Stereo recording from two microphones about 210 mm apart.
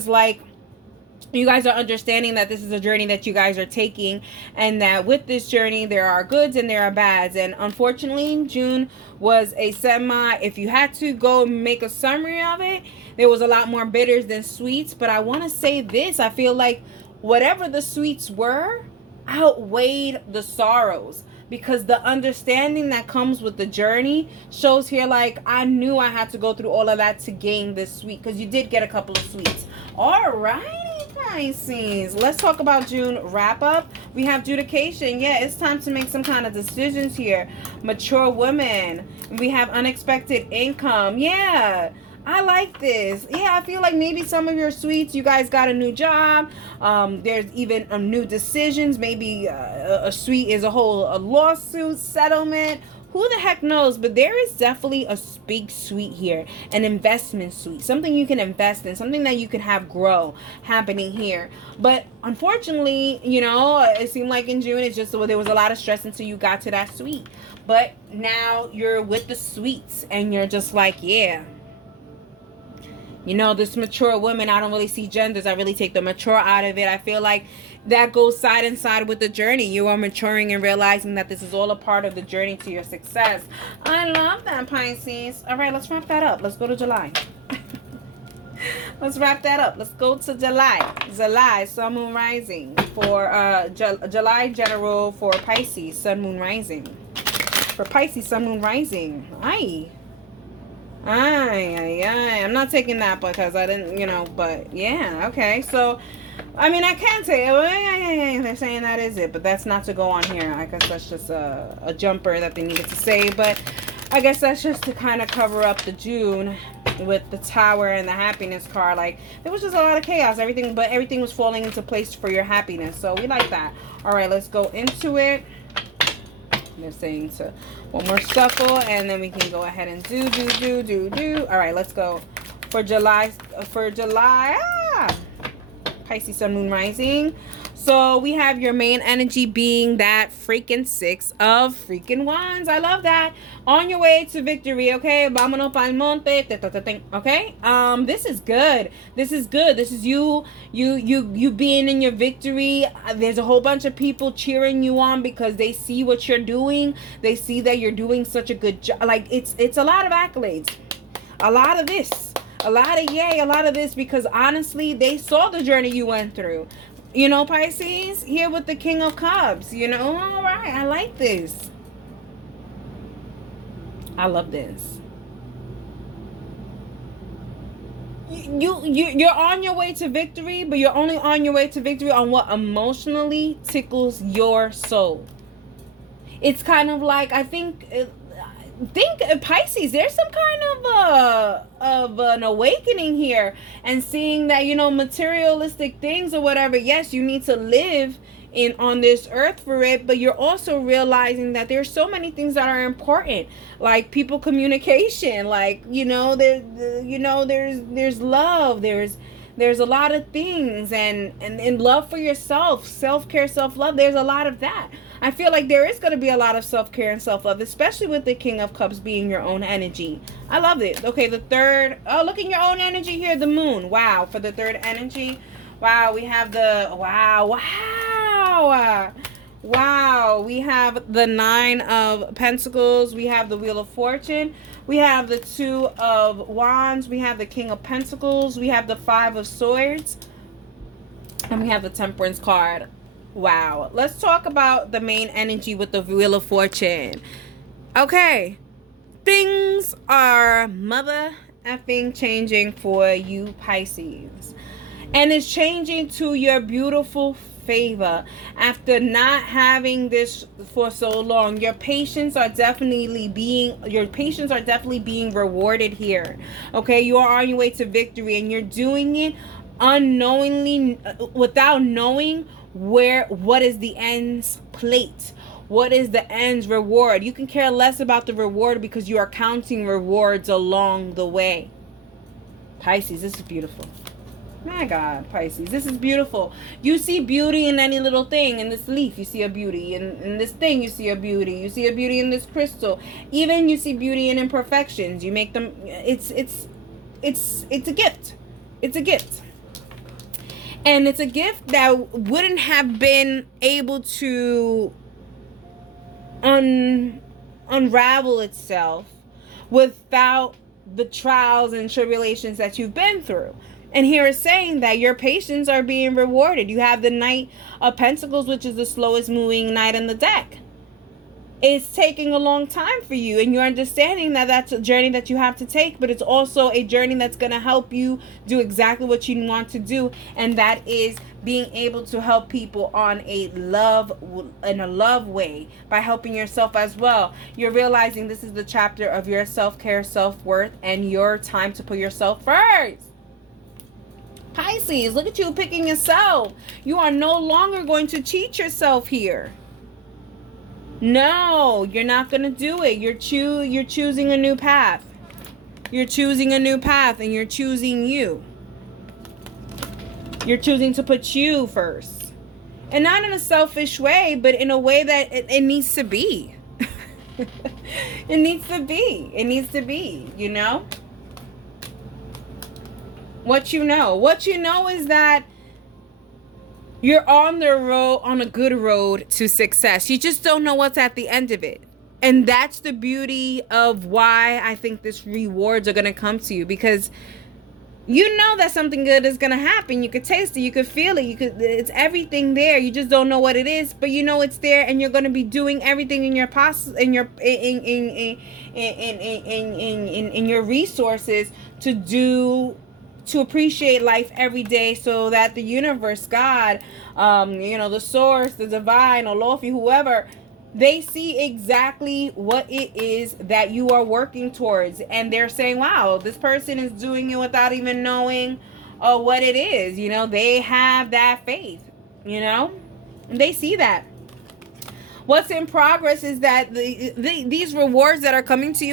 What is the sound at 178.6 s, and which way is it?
A woman's voice, 40° right (ahead or behind).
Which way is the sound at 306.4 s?
50° right (ahead or behind).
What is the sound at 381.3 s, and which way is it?
A woman's voice, 50° right (ahead or behind).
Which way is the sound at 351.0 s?
50° right (ahead or behind).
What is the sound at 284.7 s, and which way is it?
Speech, 40° right (ahead or behind).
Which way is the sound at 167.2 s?
45° right (ahead or behind).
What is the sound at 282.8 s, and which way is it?
Speech, 40° right (ahead or behind).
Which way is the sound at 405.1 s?
45° right (ahead or behind).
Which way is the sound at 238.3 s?
45° right (ahead or behind).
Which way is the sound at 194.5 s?
35° right (ahead or behind).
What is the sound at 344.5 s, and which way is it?
Speech, 40° right (ahead or behind).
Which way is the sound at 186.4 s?
45° right (ahead or behind).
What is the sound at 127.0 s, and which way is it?
Speech, 45° right (ahead or behind).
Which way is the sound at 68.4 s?
45° right (ahead or behind).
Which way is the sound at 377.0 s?
45° right (ahead or behind).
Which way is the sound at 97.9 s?
45° right (ahead or behind).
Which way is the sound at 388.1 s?
45° right (ahead or behind).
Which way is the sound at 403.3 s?
40° right (ahead or behind).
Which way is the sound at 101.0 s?
50° right (ahead or behind).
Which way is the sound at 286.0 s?
40° right (ahead or behind).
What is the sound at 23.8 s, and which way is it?
A woman's voice, 40° right (ahead or behind).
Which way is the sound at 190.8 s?
45° right (ahead or behind).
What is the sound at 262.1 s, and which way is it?
Speech, 40° right (ahead or behind).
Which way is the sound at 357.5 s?
50° right (ahead or behind).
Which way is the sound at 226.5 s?
40° right (ahead or behind).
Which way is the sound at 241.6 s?
45° right (ahead or behind).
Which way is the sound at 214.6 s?
50° right (ahead or behind).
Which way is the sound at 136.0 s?
45° right (ahead or behind).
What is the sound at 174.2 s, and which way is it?
A woman's voice, 45° right (ahead or behind).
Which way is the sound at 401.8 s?
40° right (ahead or behind).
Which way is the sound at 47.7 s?
45° right (ahead or behind).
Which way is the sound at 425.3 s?
45° right (ahead or behind).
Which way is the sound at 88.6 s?
40° right (ahead or behind).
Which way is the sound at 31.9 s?
45° right (ahead or behind).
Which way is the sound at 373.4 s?
40° right (ahead or behind).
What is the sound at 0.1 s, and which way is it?
A woman's voice, 45° right (ahead or behind).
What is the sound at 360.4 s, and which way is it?
A woman's voice, 40° right (ahead or behind).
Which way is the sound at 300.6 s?
50° right (ahead or behind).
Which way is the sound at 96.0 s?
45° right (ahead or behind).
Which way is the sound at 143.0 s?
45° right (ahead or behind).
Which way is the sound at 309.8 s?
50° right (ahead or behind).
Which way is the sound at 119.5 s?
40° right (ahead or behind).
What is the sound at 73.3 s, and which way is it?
A woman's voice, 50° right (ahead or behind).